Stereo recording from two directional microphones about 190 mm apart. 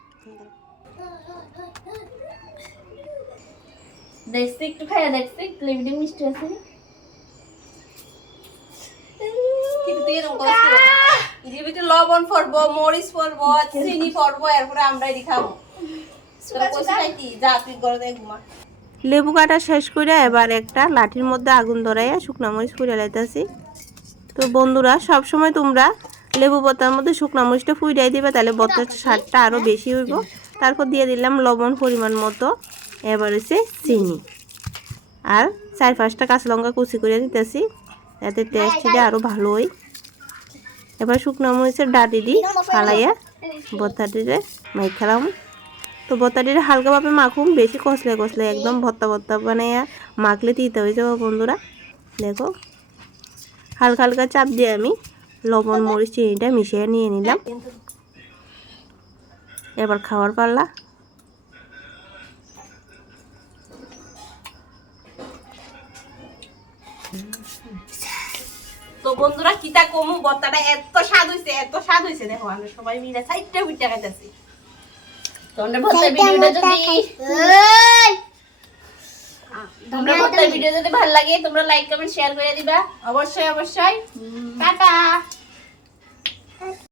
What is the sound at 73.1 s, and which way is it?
A woman's voice, 10° left (ahead or behind).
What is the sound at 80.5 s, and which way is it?
A woman's voice, 15° left (ahead or behind).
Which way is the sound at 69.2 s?
10° left (ahead or behind).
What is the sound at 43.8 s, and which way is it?
Speech, 15° right (ahead or behind).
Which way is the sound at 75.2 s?
20° left (ahead or behind).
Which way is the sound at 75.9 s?
20° left (ahead or behind).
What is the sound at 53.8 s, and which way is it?
Speech, 15° right (ahead or behind).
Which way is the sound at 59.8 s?
15° right (ahead or behind).